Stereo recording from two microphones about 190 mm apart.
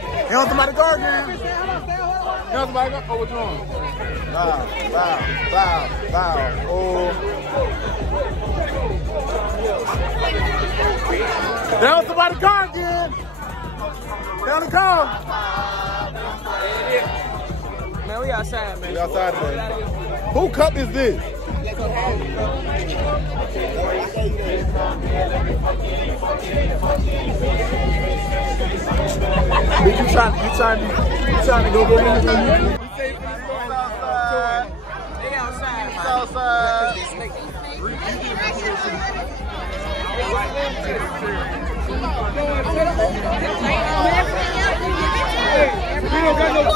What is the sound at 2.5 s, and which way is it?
Speech, centre (ahead or behind).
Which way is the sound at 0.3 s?
15° left (ahead or behind).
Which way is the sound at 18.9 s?
Centre (ahead or behind).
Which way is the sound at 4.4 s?
20° left (ahead or behind).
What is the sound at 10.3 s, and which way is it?
Music, 65° right (ahead or behind).